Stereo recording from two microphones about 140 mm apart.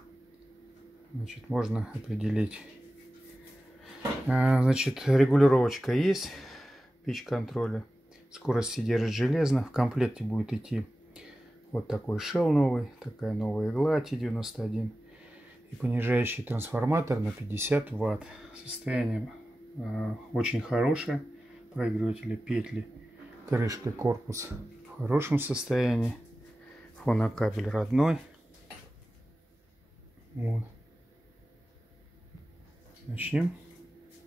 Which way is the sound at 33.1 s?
10° right (ahead or behind).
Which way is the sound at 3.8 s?
10° right (ahead or behind).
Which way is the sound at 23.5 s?
20° right (ahead or behind).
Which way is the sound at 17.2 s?
15° right (ahead or behind).